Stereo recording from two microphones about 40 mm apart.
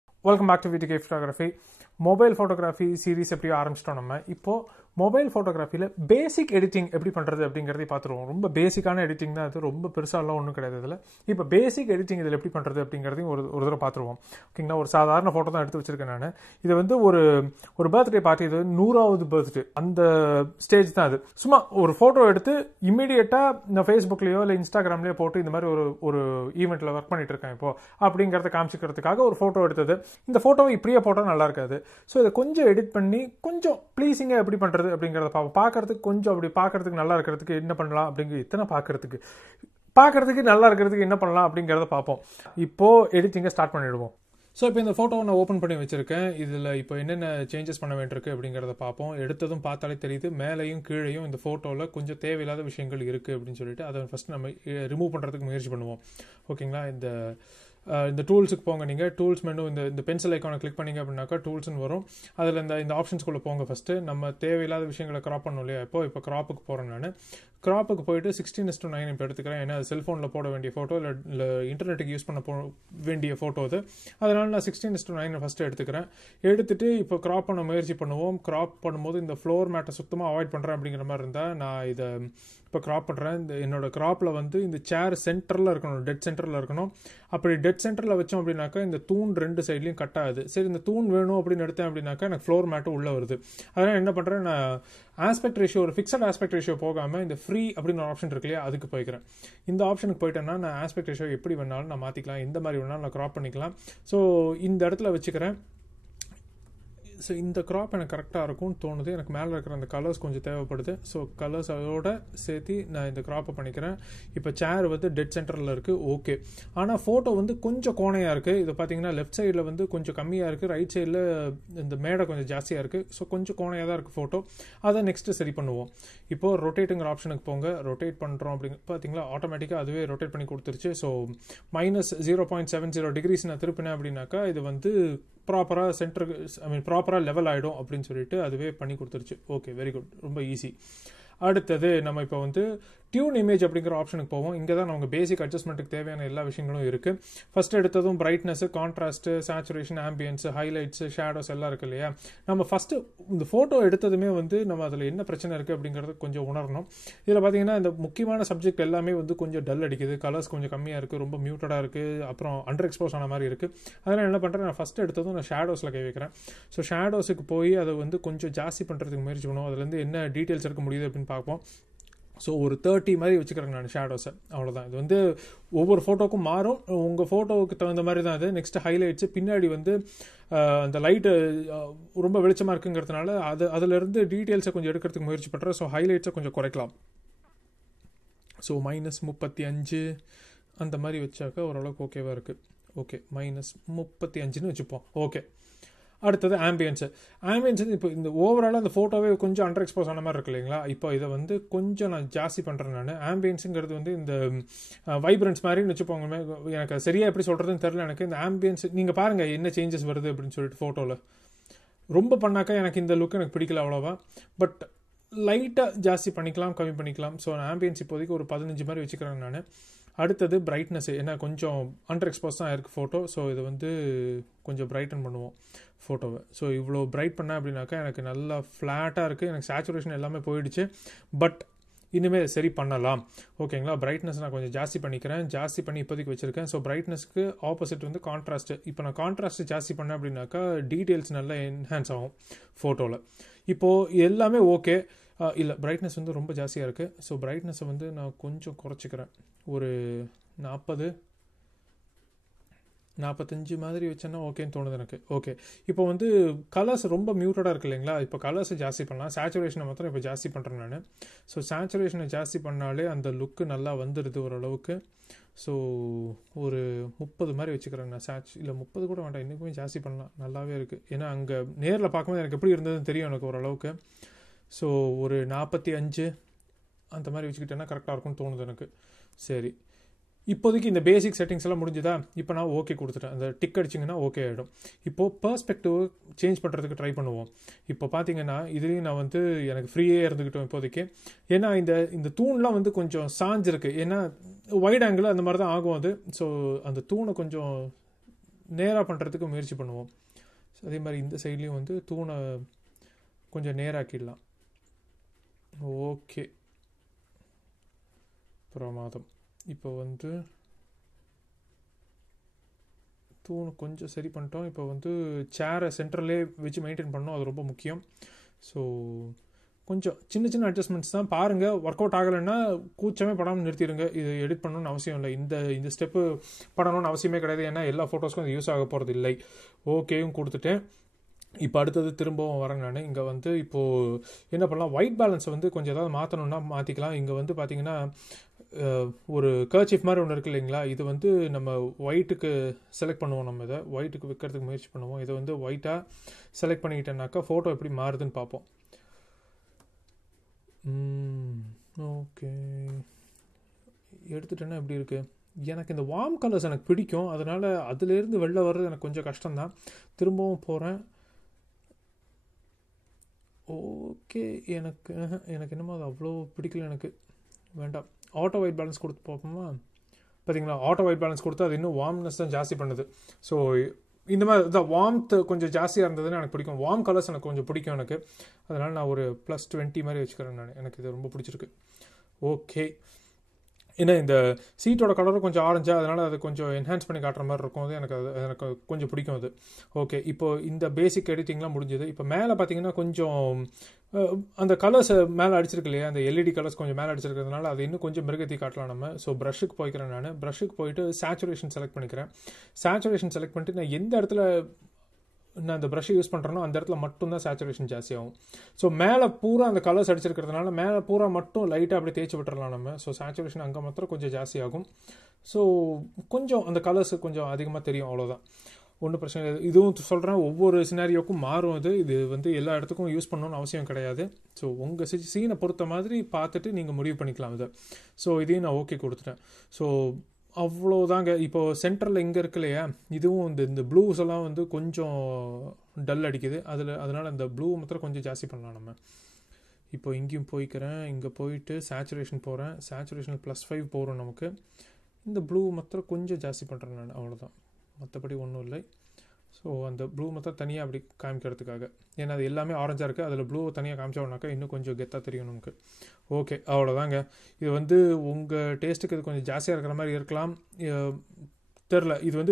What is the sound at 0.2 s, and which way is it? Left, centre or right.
Speech, left.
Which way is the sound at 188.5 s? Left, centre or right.
Centre.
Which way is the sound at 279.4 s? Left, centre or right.
Centre.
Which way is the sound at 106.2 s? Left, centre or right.
Left.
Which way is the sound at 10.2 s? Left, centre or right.
Left.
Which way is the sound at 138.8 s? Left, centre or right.
Left.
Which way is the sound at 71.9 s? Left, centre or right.
Centre.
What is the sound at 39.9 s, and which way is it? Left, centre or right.
A man's voice, left.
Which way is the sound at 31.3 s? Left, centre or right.
Left.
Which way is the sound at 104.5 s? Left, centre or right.
Centre.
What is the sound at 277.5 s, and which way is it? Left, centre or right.
Speech, left.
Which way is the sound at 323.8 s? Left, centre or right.
Centre.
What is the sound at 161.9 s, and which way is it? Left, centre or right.
Speech, centre.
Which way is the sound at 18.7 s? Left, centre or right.
Left.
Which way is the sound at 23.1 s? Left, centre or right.
Left.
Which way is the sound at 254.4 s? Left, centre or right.
Centre.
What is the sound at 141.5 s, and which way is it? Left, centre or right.
Speech, centre.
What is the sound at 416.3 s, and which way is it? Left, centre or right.
A man's voice, left.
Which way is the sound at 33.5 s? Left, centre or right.
Left.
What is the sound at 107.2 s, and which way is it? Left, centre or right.
Speech, left.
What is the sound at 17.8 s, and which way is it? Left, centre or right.
Speech, left.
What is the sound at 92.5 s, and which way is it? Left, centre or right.
Speech, centre.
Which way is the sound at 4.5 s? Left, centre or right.
Left.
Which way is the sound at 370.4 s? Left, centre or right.
Left.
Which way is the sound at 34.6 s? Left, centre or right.
Left.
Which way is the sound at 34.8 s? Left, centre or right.
Left.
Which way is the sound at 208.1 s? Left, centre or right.
Centre.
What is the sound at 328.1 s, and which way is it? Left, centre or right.
A man's voice, left.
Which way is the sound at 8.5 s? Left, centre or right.
Left.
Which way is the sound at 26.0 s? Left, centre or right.
Left.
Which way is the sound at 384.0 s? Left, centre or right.
Centre.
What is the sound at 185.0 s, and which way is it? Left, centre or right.
Speech, centre.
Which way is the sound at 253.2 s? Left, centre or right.
Centre.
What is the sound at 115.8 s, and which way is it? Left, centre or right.
Speech, centre.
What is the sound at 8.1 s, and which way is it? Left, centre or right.
Speech, centre.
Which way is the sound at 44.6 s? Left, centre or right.
Centre.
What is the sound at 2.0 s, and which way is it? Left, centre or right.
Speech, left.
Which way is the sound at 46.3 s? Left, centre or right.
Centre.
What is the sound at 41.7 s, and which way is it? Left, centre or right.
A man's voice, left.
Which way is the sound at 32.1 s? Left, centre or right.
Left.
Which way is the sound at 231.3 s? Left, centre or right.
Centre.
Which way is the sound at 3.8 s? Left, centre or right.
Left.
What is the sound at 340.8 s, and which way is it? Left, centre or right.
Speech, centre.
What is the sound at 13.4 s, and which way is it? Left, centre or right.
Speech, left.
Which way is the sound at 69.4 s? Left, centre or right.
Centre.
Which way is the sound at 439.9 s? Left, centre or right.
Centre.